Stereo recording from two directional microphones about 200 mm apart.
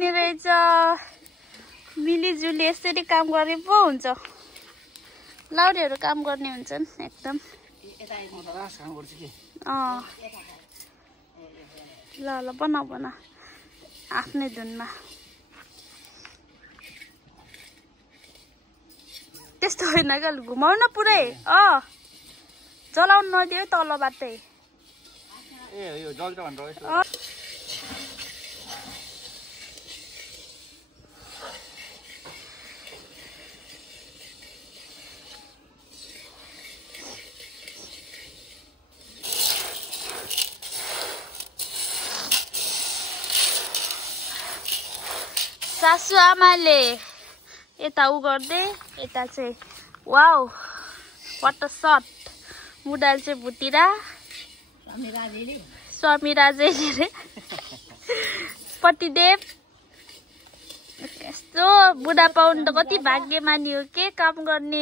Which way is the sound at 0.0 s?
10° right (ahead or behind).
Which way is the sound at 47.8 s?
Centre (ahead or behind).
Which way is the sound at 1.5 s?
Centre (ahead or behind).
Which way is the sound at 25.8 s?
5° right (ahead or behind).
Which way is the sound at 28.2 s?
Centre (ahead or behind).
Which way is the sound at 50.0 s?
10° right (ahead or behind).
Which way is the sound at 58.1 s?
10° right (ahead or behind).